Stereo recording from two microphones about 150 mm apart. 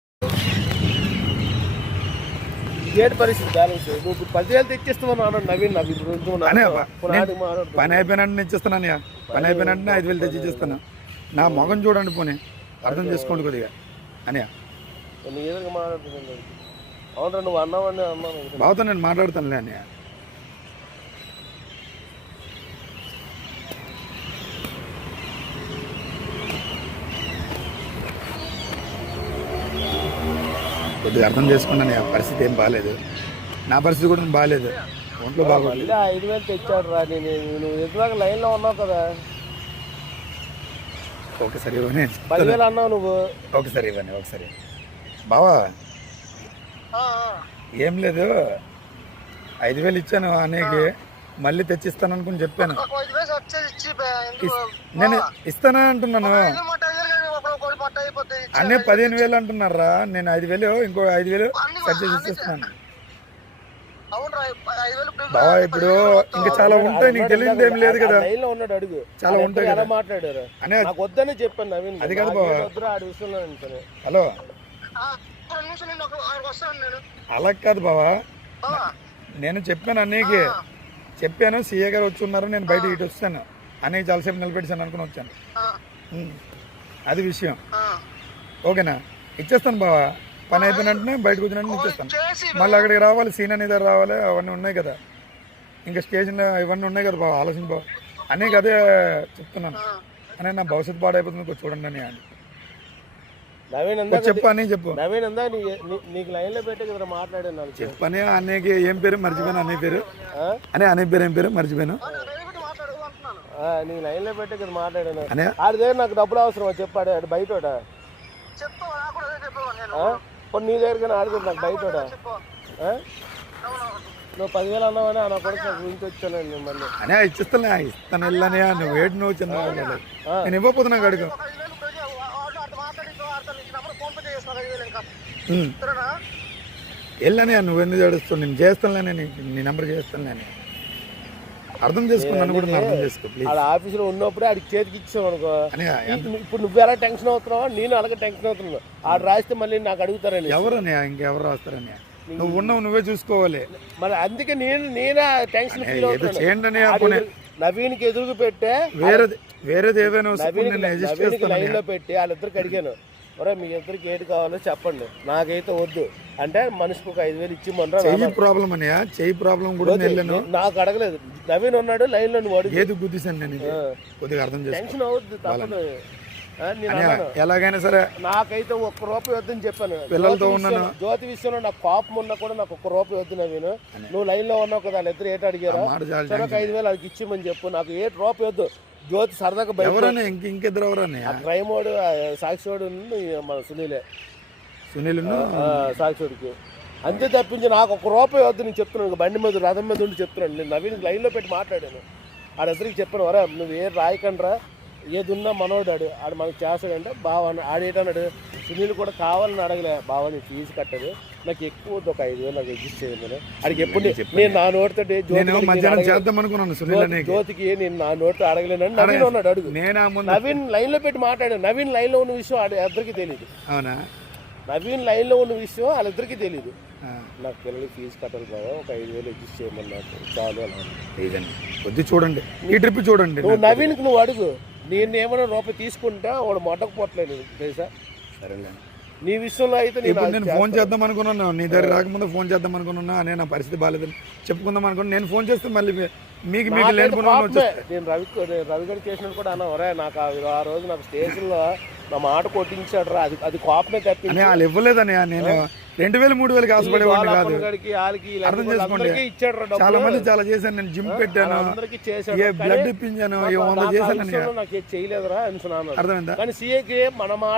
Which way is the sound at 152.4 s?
80° right.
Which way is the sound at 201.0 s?
25° right (ahead or behind).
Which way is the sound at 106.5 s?
30° right (ahead or behind).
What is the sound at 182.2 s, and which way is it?
Speech, 15° right (ahead or behind).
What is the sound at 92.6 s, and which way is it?
Speech, 90° right.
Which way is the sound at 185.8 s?
90° right.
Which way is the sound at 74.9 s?
20° left (ahead or behind).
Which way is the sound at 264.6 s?
30° right (ahead or behind).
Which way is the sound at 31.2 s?
90° right.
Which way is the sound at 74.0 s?
75° right (ahead or behind).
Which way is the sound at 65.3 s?
90° right.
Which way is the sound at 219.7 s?
90° right.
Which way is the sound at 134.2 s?
20° right (ahead or behind).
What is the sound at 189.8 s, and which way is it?
A man's voice, 90° right.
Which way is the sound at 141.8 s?
90° right.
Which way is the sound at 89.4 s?
90° right.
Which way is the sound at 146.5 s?
30° right (ahead or behind).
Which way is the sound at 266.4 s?
30° right (ahead or behind).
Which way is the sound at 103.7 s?
40° right (ahead or behind).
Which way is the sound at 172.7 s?
90° right.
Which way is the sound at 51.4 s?
75° right (ahead or behind).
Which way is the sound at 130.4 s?
90° right.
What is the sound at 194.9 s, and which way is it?
A man's voice, 90° right.